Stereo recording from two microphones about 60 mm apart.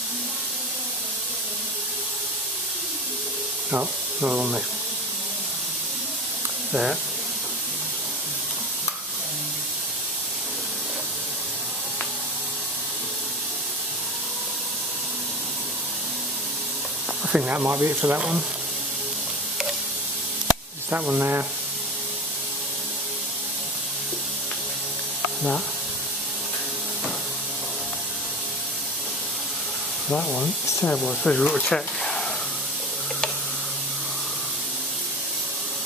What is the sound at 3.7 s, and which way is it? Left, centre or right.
Speech, right.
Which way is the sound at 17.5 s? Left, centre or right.
Right.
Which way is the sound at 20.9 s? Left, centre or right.
Right.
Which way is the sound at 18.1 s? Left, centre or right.
Centre.